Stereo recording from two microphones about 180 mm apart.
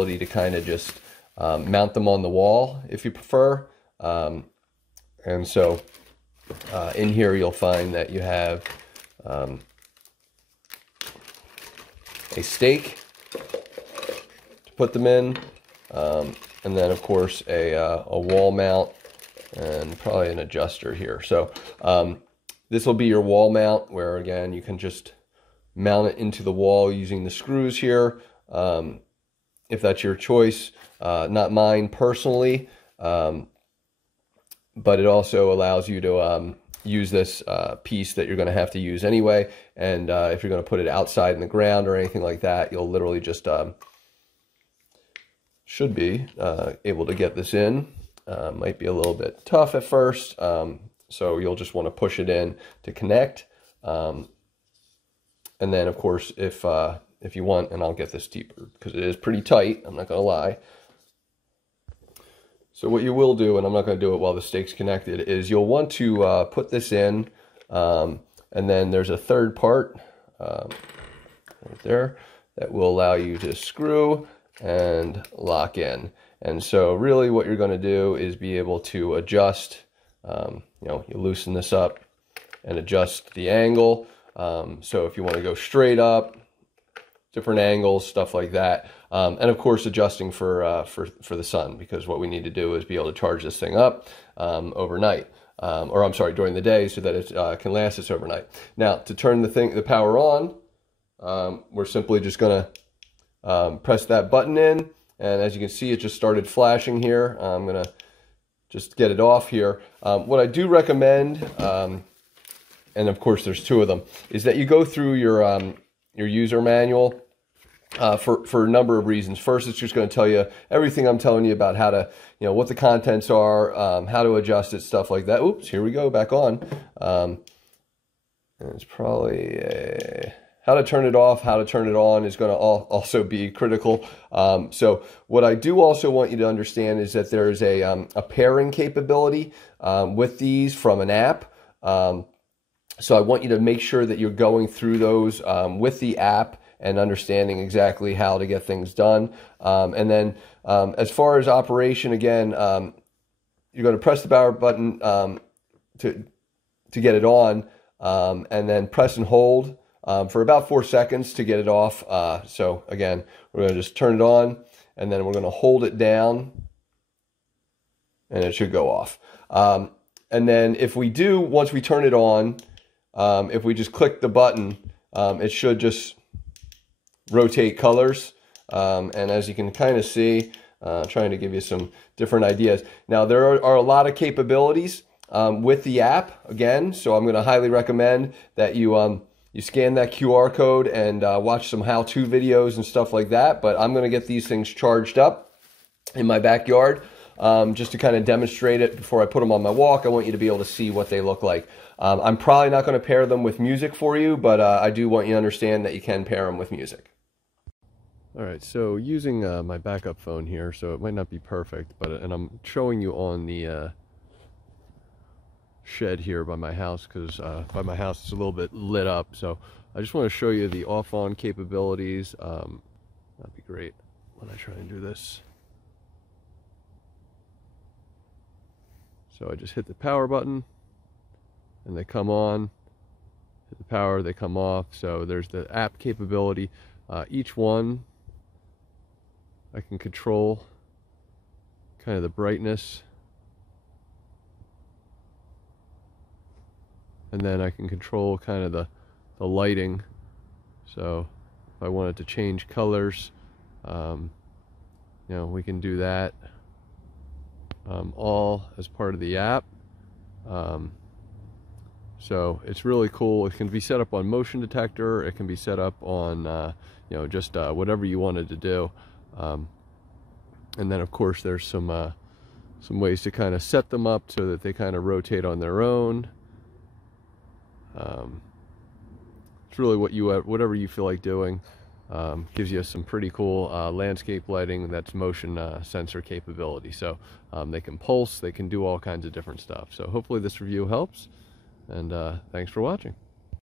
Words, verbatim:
to kind of just um, mount them on the wall if you prefer. Um, and so uh, in here you'll find that you have um, a stake to put them in, um, and then of course a, uh, a wall mount and probably an adjuster here. So um, this will be your wall mount, where again you can just mount it into the wall using the screws here, um, if that's your choice. Uh, not mine personally, um, but it also allows you to um, use this uh, piece that you're going to have to use anyway. And uh, if you're going to put it outside in the ground or anything like that, you'll literally just um, should be uh, able to get this in. Uh, might be a little bit tough at first, um, so you'll just want to push it in to connect. Um, and then, of course, if uh, if you want, and I'll get this deeper because it is pretty tight, I'm not going to lie. So what you will do, and I'm not going to do it while the stake's connected, is you'll want to uh, put this in, um, and then there's a third part um, right there that will allow you to screw and lock in. And so really what you're going to do is be able to adjust, um, you know, you loosen this up and adjust the angle. Um, so if you want to go straight up, different angles, stuff like that. Um, and of course adjusting for, uh, for, for the sun, because what we need to do is be able to charge this thing up um, overnight. Um, or I'm sorry, during the day, so that it uh, can last us overnight. Now to turn the thing, the power on, um, we're simply just going to um, press that button in. And as you can see, it just started flashing here. I'm going to just get it off here. Um, what I do recommend, um, and of course there's two of them, is that you go through your, um, your user manual uh, for, for a number of reasons. First, it's just going to tell you everything I'm telling you about how to, you know, what the contents are, um, how to adjust it, stuff like that. Oops, here we go, back on. Um, and it's probably a... How to turn it off, how to turn it on is going to also be critical. Um, so what I do also want you to understand is that there is a, um, a pairing capability um, with these from an app. Um, so I want you to make sure that you're going through those um, with the app and understanding exactly how to get things done. Um, and then um, as far as operation, again, um, you're going to press the power button um, to, to get it on, um, and then press and hold Um, for about four seconds to get it off. Uh, so again, we're going to just turn it on, and then we're going to hold it down, and it should go off. Um, and then if we do, once we turn it on, um, if we just click the button, um, it should just rotate colors. Um, and as you can kind of see, uh, trying to give you some different ideas. Now there are, are a lot of capabilities um, with the app again, so I'm going to highly recommend that you um, You scan that Q R code and uh, watch some how-to videos and stuff like that. But I'm going to get these things charged up in my backyard um, just to kind of demonstrate it before I put them on my walk. I want you to be able to see what they look like. Um, I'm probably not going to pair them with music for you, but uh, I do want you to understand that you can pair them with music. All right, so using uh, my backup phone here, so it might not be perfect, but and I'm showing you on the uh, shed here by my house, because uh, by my house it's a little bit lit up, so I just want to show you the off-on capabilities. Um, that'd be great when I try and do this. So I just hit the power button and they come on, hit the power, they come off. So there's the app capability. Uh, each one I can control kind of the brightness, and then I can control kind of the, the lighting. So if I wanted to change colors, um, you know, we can do that um, all as part of the app. Um, so it's really cool. It can be set up on motion detector. It can be set up on, uh, you know, just uh, whatever you wanted to do. Um, and then of course there's some, uh, some ways to kind of set them up so that they kind of rotate on their own. Um, it's really what you whatever you feel like doing. Um, gives you some pretty cool uh, landscape lighting that's motion uh, sensor capability. So um, they can pulse, they can do all kinds of different stuff. So hopefully this review helps, and uh, thanks for watching.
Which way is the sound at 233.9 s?
10° left (ahead or behind).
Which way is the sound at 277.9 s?
15° left (ahead or behind).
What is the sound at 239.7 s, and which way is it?
Speech, 10° left (ahead or behind).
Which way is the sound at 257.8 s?
10° left (ahead or behind).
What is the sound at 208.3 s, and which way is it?
Speech, 10° left (ahead or behind).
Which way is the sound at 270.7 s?
20° left (ahead or behind).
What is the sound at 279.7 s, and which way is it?
Speech, 15° left (ahead or behind).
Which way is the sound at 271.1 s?
20° left (ahead or behind).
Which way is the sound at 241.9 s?
10° left (ahead or behind).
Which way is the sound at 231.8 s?
10° left (ahead or behind).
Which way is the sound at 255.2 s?
10° left (ahead or behind).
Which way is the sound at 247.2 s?
10° left (ahead or behind).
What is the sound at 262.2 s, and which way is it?
Speech, 15° left (ahead or behind).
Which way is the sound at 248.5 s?
10° left (ahead or behind).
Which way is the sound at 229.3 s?
10° left (ahead or behind).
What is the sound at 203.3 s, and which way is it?
Speech, 5° right (ahead or behind).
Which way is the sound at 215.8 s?
10° left (ahead or behind).